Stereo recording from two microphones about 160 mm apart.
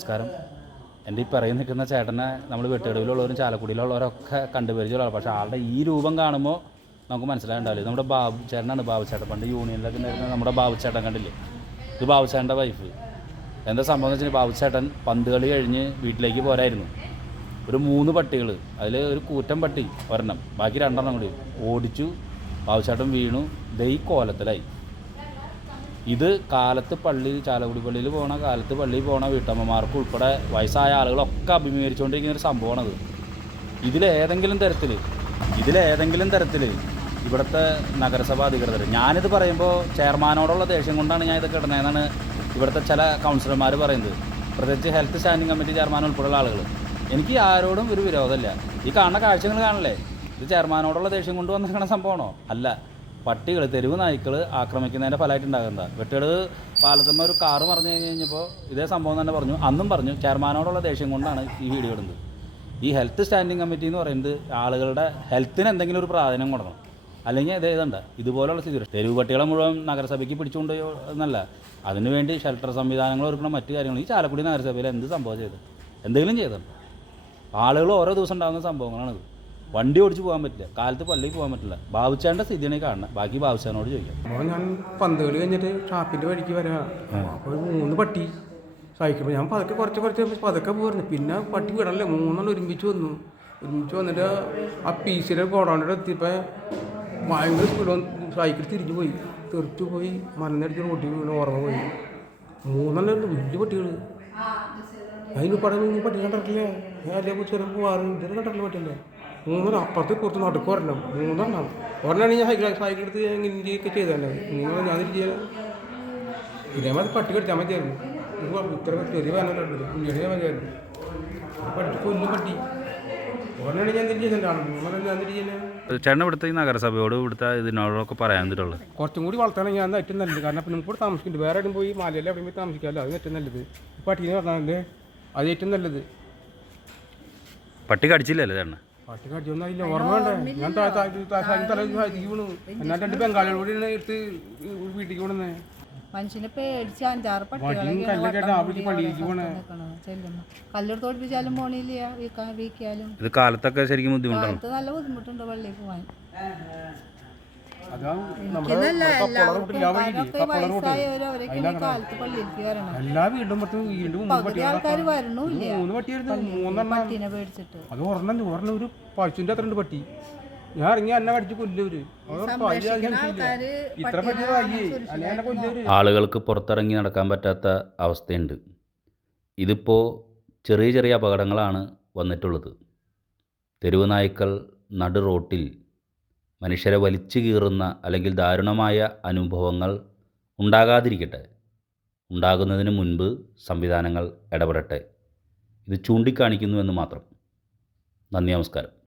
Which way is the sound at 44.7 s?
25° right (ahead or behind).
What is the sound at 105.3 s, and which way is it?
A man's voice, 15° right (ahead or behind).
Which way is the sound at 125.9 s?
10° right (ahead or behind).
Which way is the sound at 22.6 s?
25° right (ahead or behind).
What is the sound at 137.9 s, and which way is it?
Speech, 15° right (ahead or behind).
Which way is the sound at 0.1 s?
25° right (ahead or behind).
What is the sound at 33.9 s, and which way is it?
A man's voice, 30° right (ahead or behind).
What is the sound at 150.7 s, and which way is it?
Speech, 40° right (ahead or behind).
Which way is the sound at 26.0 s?
30° right (ahead or behind).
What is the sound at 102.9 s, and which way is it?
A man's voice, 15° right (ahead or behind).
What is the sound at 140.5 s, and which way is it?
Speech, 10° right (ahead or behind).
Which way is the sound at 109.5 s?
10° right (ahead or behind).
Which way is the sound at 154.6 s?
30° right (ahead or behind).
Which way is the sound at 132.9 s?
45° right (ahead or behind).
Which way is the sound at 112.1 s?
5° right (ahead or behind).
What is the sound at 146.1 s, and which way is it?
Speech, 40° right (ahead or behind).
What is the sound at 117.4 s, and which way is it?
Speech, 10° right (ahead or behind).